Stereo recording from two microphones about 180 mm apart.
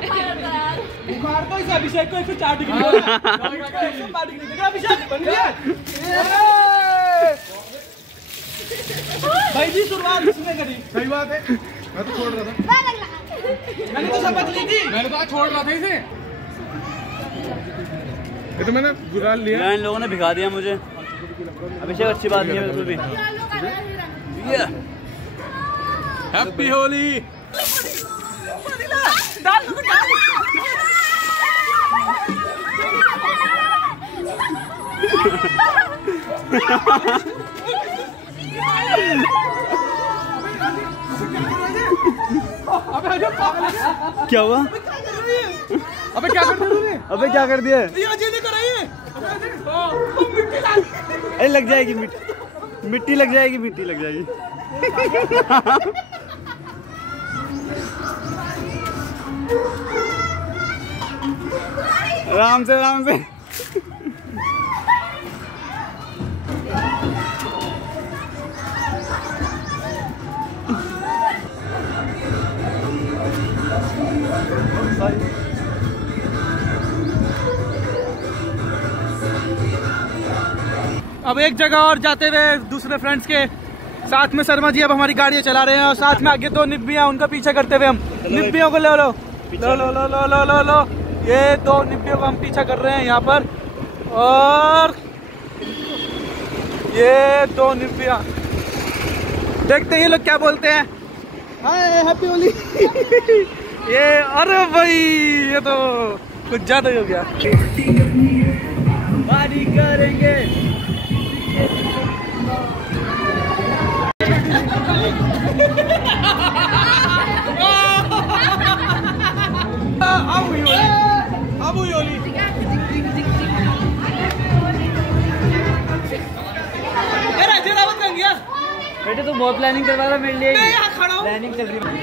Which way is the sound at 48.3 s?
90° left.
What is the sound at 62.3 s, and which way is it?
A man's voice, 35° left (ahead or behind).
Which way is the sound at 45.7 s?
35° left (ahead or behind).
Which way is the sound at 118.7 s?
35° left (ahead or behind).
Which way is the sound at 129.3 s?
20° left (ahead or behind).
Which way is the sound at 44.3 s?
40° left (ahead or behind).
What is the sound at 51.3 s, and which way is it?
A man's voice, 40° left (ahead or behind).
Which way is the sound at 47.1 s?
10° left (ahead or behind).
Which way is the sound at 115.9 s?
40° left (ahead or behind).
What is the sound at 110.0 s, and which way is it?
Vehicle, 90° left.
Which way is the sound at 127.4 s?
75° left (ahead or behind).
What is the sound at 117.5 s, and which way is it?
Music, 45° left (ahead or behind).